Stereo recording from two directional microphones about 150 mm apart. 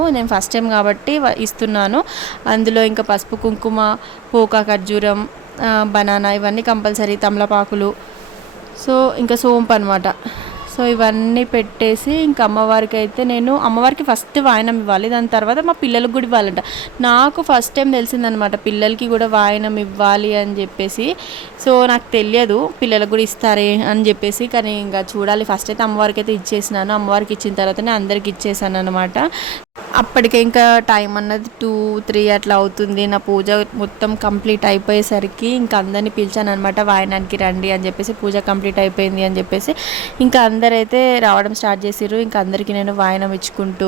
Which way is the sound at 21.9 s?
40° right (ahead or behind).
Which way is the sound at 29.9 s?
55° right (ahead or behind).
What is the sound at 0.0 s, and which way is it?
Speech, 40° right (ahead or behind).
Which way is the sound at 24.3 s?
30° right (ahead or behind).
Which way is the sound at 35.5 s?
40° right (ahead or behind).